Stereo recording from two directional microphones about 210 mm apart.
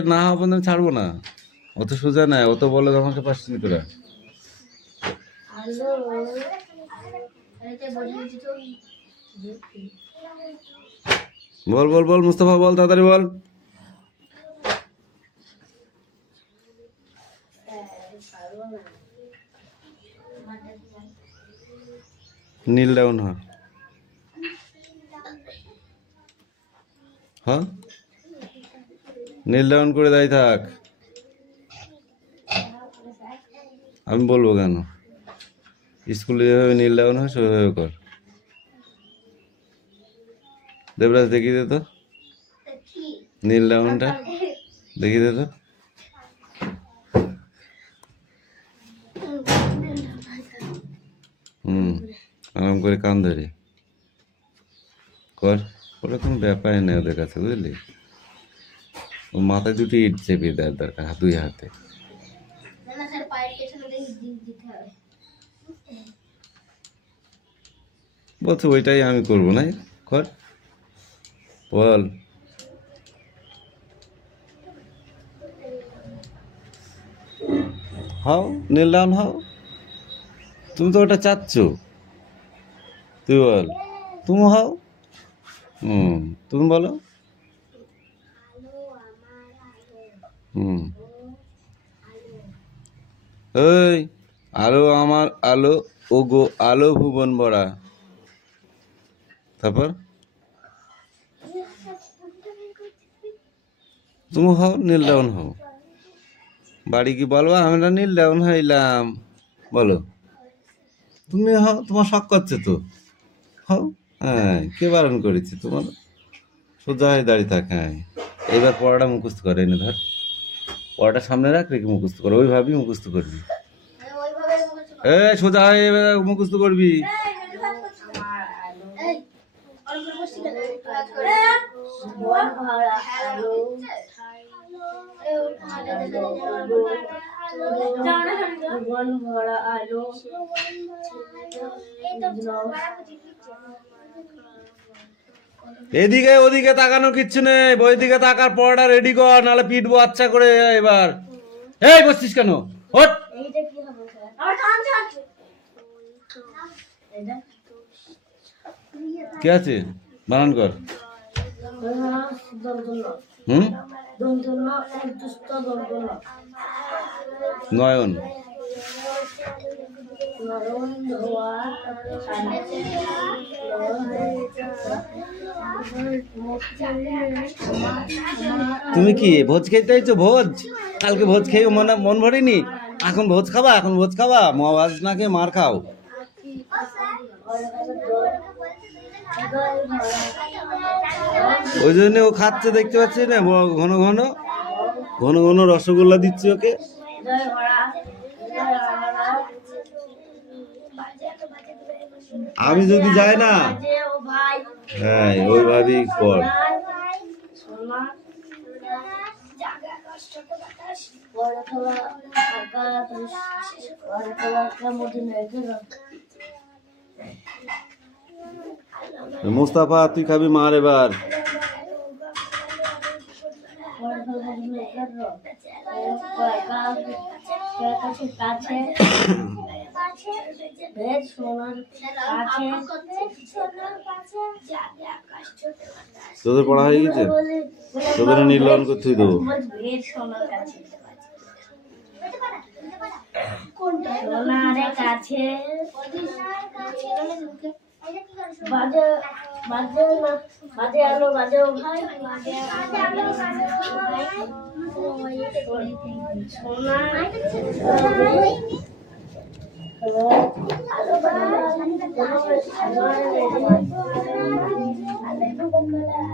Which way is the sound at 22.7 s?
60° left (ahead or behind).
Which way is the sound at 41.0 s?
55° left (ahead or behind).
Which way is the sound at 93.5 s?
40° left (ahead or behind).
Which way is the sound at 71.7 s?
55° left (ahead or behind).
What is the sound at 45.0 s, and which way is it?
Speech, 55° left (ahead or behind).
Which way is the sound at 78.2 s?
25° left (ahead or behind).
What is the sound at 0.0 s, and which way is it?
A man's voice, 55° left (ahead or behind).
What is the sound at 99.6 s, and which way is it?
Speech, 45° left (ahead or behind).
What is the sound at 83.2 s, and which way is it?
Speech, 35° left (ahead or behind).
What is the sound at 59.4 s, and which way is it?
Speech, 60° left (ahead or behind).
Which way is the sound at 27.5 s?
55° left (ahead or behind).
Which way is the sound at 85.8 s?
30° left (ahead or behind).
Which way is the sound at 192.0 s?
50° left (ahead or behind).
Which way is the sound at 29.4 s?
55° left (ahead or behind).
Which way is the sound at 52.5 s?
60° left (ahead or behind).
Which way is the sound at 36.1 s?
55° left (ahead or behind).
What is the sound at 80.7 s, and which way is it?
Speech, 40° left (ahead or behind).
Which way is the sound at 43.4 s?
55° left (ahead or behind).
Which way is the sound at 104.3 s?
40° left (ahead or behind).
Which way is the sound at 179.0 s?
45° left (ahead or behind).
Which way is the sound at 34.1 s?
55° left (ahead or behind).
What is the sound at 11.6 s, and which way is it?
Speech, 45° left (ahead or behind).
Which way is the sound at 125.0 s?
50° left (ahead or behind).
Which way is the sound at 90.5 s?
15° left (ahead or behind).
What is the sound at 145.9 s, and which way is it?
A man's voice, 45° left (ahead or behind).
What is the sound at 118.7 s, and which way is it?
Speech, 45° left (ahead or behind).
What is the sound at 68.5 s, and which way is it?
Speech, 60° left (ahead or behind).